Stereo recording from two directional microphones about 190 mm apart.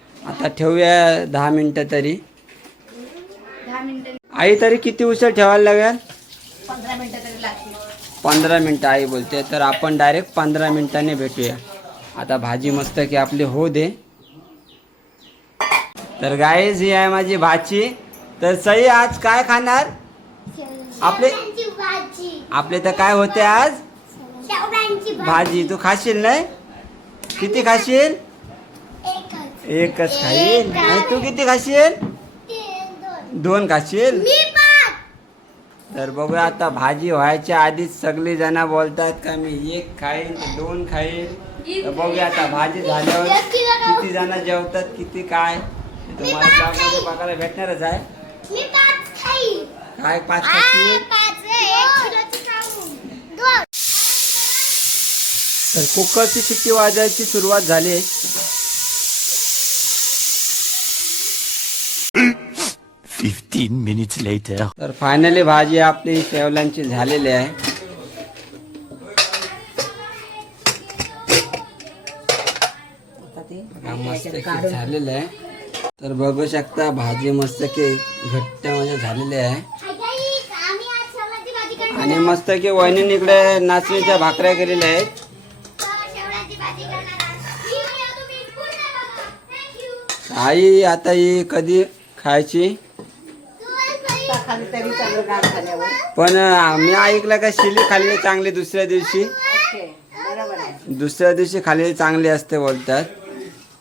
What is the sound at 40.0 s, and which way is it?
A man's voice, centre (ahead or behind).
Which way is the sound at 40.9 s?
Centre (ahead or behind).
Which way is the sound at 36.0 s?
Centre (ahead or behind).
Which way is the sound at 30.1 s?
55° left (ahead or behind).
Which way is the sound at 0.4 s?
Centre (ahead or behind).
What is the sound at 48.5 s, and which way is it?
A child's voice, 25° right (ahead or behind).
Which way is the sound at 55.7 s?
10° right (ahead or behind).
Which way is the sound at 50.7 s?
20° left (ahead or behind).